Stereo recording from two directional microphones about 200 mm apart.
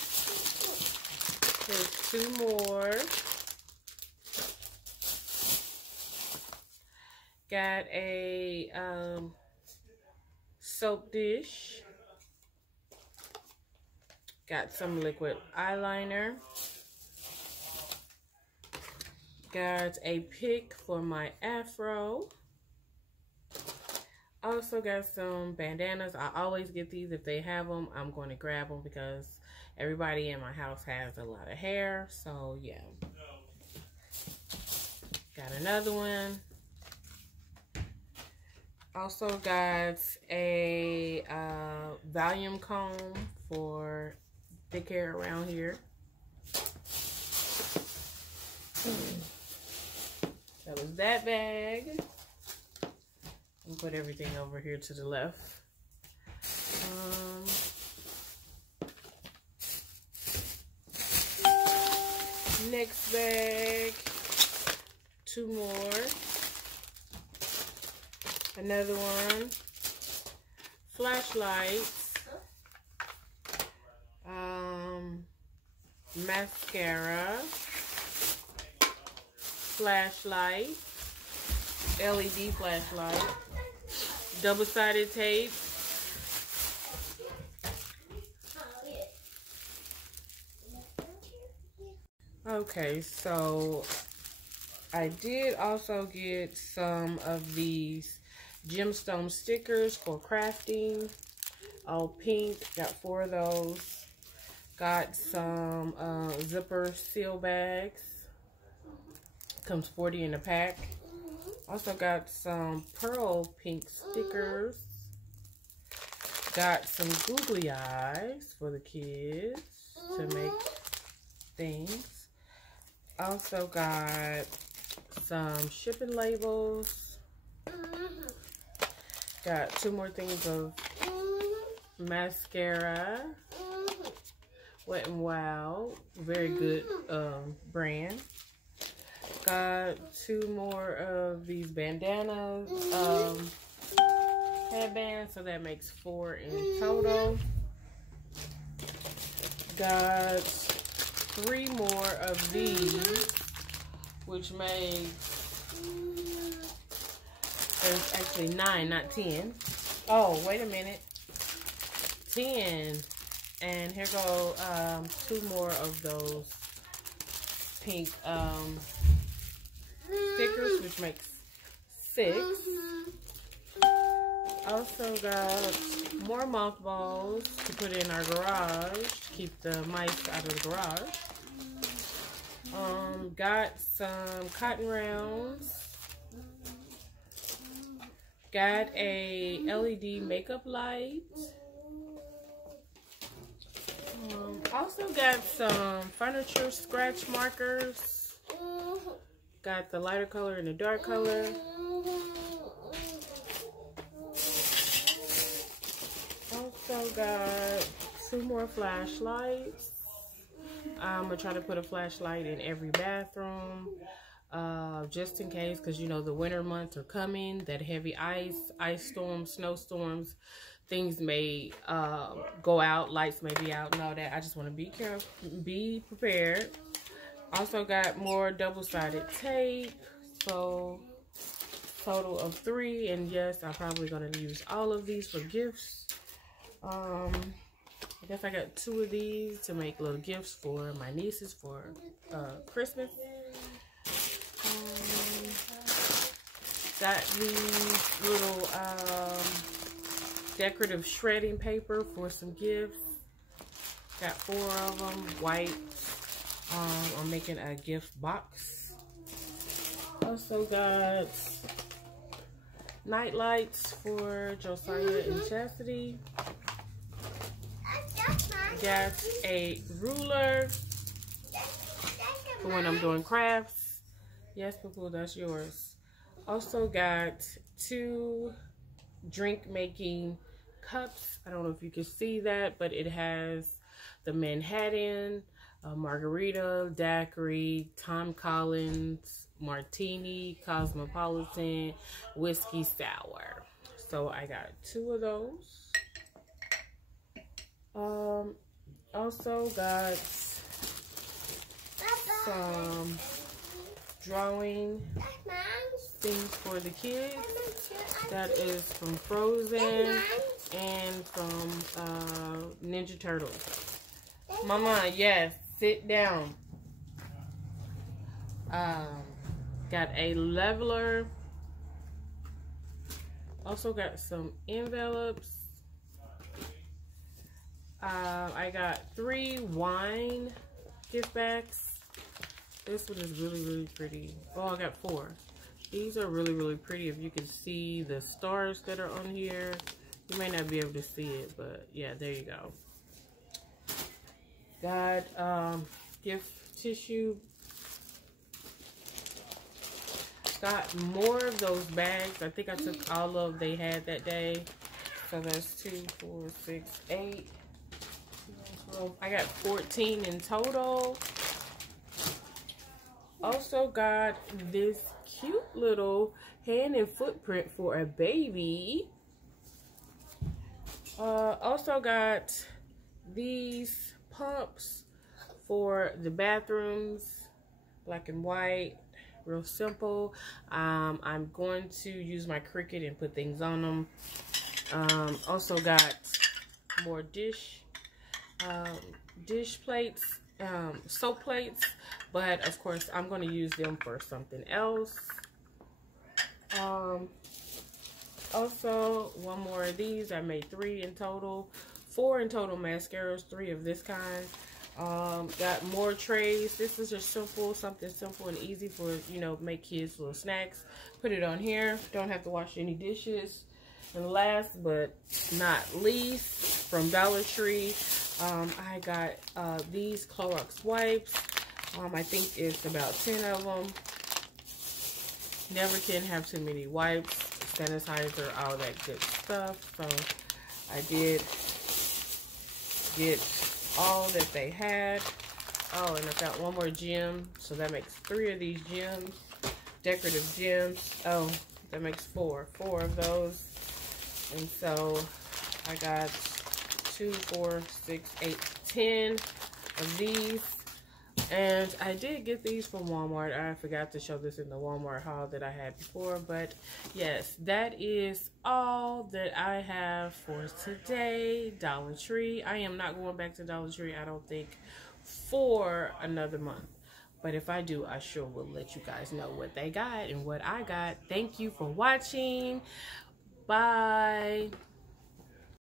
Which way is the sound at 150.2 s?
30° left (ahead or behind).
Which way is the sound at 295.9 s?
5° right (ahead or behind).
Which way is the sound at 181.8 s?
15° right (ahead or behind).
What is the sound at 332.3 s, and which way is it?
Crumpling, 5° right (ahead or behind).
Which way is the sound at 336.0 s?
10° left (ahead or behind).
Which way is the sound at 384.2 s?
35° left (ahead or behind).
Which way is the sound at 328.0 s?
5° left (ahead or behind).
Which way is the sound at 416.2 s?
30° left (ahead or behind).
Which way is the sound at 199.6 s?
5° left (ahead or behind).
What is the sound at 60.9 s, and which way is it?
Telephone dialing, 50° left (ahead or behind).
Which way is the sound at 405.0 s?
5° right (ahead or behind).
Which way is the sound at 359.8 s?
Centre (ahead or behind).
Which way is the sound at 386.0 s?
35° left (ahead or behind).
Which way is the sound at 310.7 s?
5° left (ahead or behind).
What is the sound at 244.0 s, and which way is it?
Music, 30° left (ahead or behind).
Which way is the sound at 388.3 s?
Centre (ahead or behind).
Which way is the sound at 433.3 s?
30° left (ahead or behind).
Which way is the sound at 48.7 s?
15° left (ahead or behind).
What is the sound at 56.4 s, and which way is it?
Spray, 50° left (ahead or behind).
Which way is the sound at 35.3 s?
Centre (ahead or behind).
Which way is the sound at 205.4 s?
40° left (ahead or behind).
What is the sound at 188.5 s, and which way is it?
Speech, 5° left (ahead or behind).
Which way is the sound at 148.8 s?
30° left (ahead or behind).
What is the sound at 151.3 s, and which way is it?
A child's voice, 5° left (ahead or behind).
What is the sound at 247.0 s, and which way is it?
Speech, 10° left (ahead or behind).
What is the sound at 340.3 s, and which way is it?
Speech, 10° left (ahead or behind).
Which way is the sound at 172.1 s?
10° left (ahead or behind).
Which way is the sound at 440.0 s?
5° left (ahead or behind).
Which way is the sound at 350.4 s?
25° left (ahead or behind).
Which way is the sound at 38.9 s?
Centre (ahead or behind).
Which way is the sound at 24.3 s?
Centre (ahead or behind).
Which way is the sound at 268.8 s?
Centre (ahead or behind).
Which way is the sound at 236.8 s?
10° left (ahead or behind).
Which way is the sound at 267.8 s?
55° right (ahead or behind).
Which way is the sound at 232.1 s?
5° right (ahead or behind).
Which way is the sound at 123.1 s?
10° left (ahead or behind).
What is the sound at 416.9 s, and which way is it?
Speech, 5° left (ahead or behind).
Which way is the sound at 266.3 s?
10° right (ahead or behind).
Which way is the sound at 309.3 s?
5° left (ahead or behind).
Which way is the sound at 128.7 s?
Centre (ahead or behind).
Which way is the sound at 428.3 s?
Centre (ahead or behind).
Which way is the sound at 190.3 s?
Centre (ahead or behind).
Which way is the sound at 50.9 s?
10° left (ahead or behind).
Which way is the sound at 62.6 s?
Centre (ahead or behind).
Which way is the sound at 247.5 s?
10° right (ahead or behind).